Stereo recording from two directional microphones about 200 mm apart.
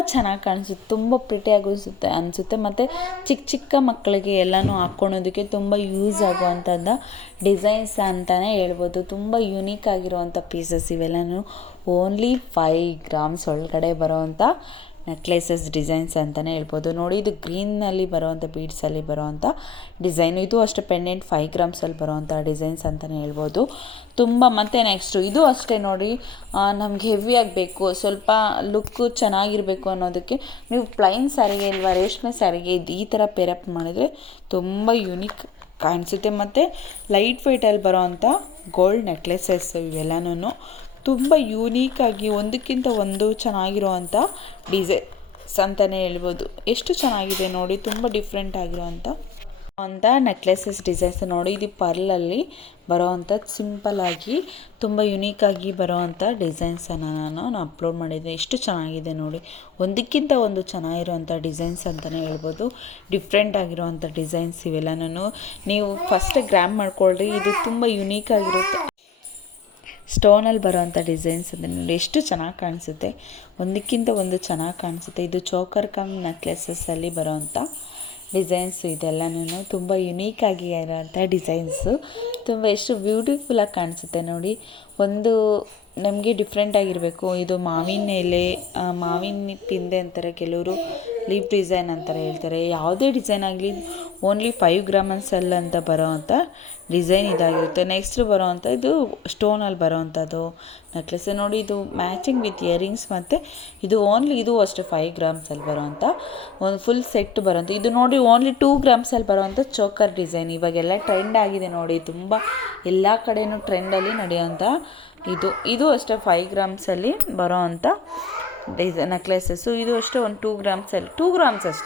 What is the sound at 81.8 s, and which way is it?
A woman's voice, 25° left (ahead or behind).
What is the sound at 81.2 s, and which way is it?
A woman's voice, 35° left (ahead or behind).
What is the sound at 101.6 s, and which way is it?
A woman's voice, 30° left (ahead or behind).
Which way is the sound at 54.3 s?
30° left (ahead or behind).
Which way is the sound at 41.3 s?
30° left (ahead or behind).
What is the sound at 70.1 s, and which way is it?
Speech, 40° left (ahead or behind).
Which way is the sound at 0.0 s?
30° left (ahead or behind).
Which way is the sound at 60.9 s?
35° left (ahead or behind).